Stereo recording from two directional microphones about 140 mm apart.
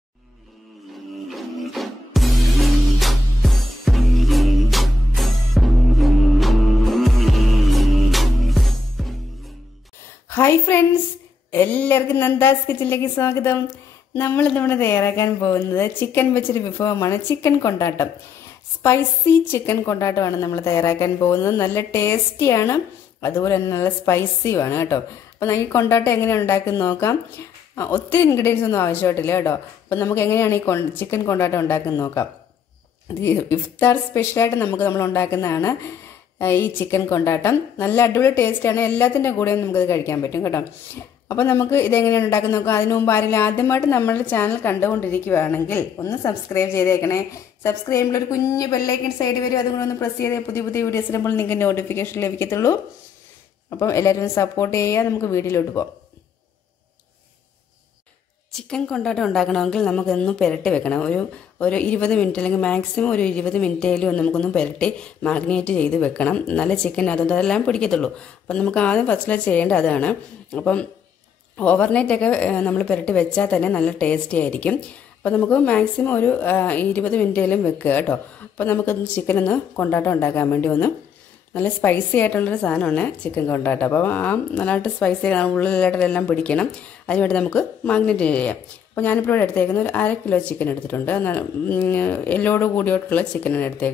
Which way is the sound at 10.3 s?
15° left (ahead or behind).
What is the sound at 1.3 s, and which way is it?
Music, centre (ahead or behind).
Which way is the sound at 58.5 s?
5° left (ahead or behind).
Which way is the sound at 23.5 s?
20° left (ahead or behind).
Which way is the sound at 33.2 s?
15° left (ahead or behind).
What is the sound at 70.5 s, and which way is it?
A woman's voice, 5° left (ahead or behind).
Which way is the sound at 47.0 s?
20° left (ahead or behind).